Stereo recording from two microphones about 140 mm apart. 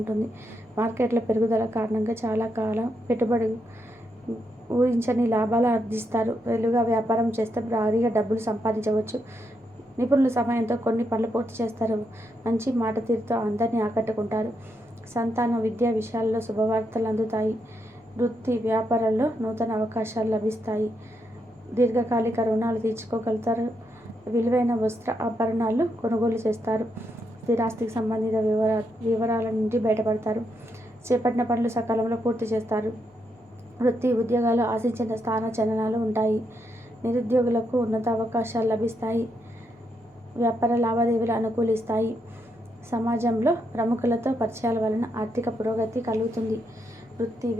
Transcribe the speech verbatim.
ఉంటుంది. మార్కెట్ల పెరుగుదల కారణంగా చాలా కాలం పెట్టుబడి ఊహించని లాభాలు ఆర్జిస్తారు. వెలుగా వ్యాపారం చేస్తే భారీగా డబ్బులు సంపాదించవచ్చు. నిపుణుల సమయంతో కొన్ని పనులు పూర్తి చేస్తారు. మంచి మాట తీరుతో అందరినీ ఆకట్టుకుంటారు. సంతానం, విద్యా విషయాల్లో శుభవార్తలు అందుతాయి. వృత్తి వ్యాపారాల్లో నూతన అవకాశాలు లభిస్తాయి. దీర్ఘకాలిక రుణాలు తీర్చుకోగలుగుతారు. విలువైన వస్త్ర ఆభరణాలు కొనుగోలు చేస్తారు. స్థిరాస్తికి సంబంధిత వివరా వివరాల నుండి బయటపడతారు. చేపట్టిన పనులు సకాలంలో పూర్తి చేస్తారు. వృత్తి ఉద్యోగాలు ఆశించిన స్థాన చలనాలు ఉంటాయి. నిరుద్యోగులకు ఉన్నత అవకాశాలు లభిస్తాయి. వ్యాపార లావాదేవీలు అనుకూలిస్తాయి. సమాజంలో ప్రముఖులతో పరిచయాల వలన ఆర్థిక పురోగతి కలుగుతుంది. వృత్తి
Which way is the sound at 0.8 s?
15° right (ahead or behind).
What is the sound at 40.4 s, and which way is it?
A woman's voice, 20° right (ahead or behind).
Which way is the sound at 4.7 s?
20° right (ahead or behind).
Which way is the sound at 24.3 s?
20° right (ahead or behind).